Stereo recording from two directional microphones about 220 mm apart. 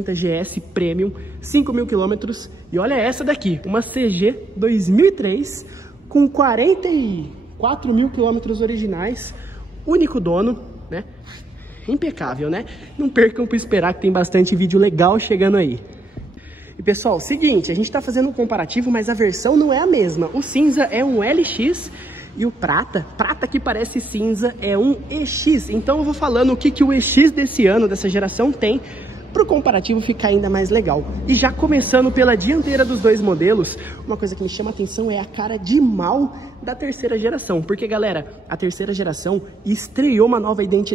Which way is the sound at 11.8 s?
Centre (ahead or behind).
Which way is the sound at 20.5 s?
5° right (ahead or behind).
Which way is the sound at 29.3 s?
20° right (ahead or behind).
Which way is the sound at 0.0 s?
10° right (ahead or behind).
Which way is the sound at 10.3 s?
35° right (ahead or behind).